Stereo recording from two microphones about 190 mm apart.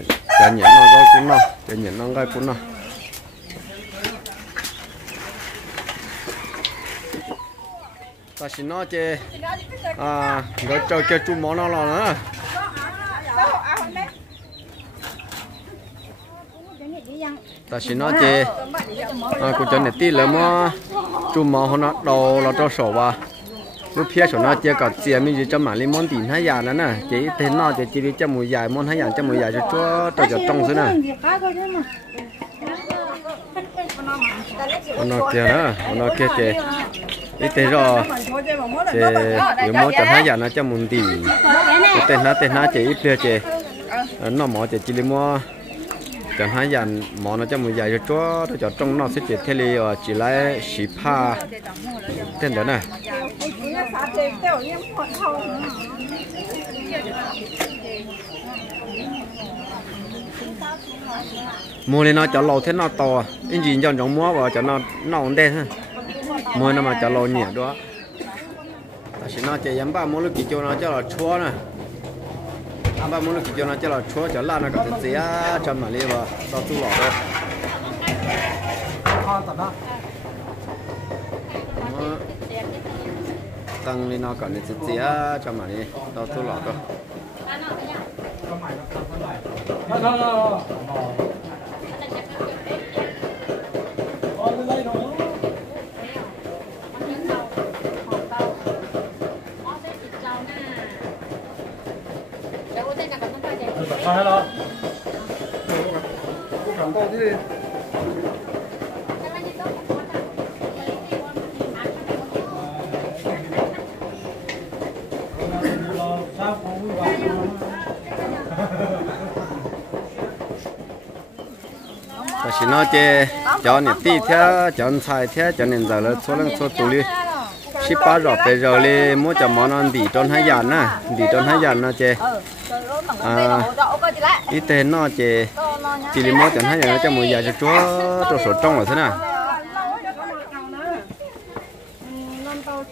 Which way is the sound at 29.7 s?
15° left (ahead or behind).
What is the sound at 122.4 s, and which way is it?
Speech, centre (ahead or behind).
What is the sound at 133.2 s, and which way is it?
Speech, 5° left (ahead or behind).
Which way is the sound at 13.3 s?
45° left (ahead or behind).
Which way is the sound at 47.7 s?
Centre (ahead or behind).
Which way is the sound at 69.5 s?
Centre (ahead or behind).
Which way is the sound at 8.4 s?
Centre (ahead or behind).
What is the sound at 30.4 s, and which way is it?
Speech, centre (ahead or behind).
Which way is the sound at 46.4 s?
5° left (ahead or behind).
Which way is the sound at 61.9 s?
5° left (ahead or behind).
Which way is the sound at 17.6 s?
5° left (ahead or behind).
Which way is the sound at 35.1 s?
5° left (ahead or behind).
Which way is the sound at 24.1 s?
5° left (ahead or behind).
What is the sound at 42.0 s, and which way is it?
Speech, 5° left (ahead or behind).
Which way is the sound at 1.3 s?
Centre (ahead or behind).